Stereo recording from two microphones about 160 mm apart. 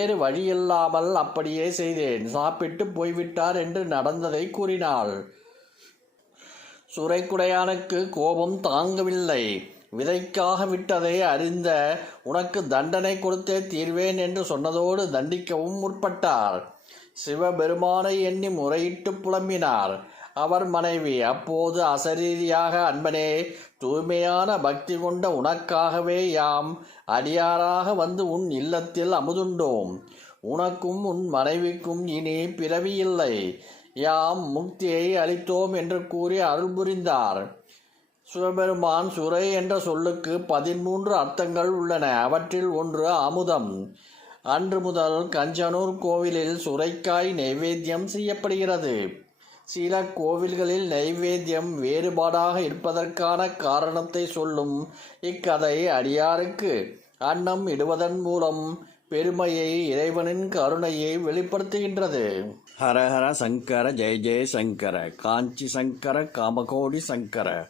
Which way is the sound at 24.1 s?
10° right (ahead or behind).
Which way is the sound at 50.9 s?
10° right (ahead or behind).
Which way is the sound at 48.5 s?
35° right (ahead or behind).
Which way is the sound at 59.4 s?
40° right (ahead or behind).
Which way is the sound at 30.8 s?
5° right (ahead or behind).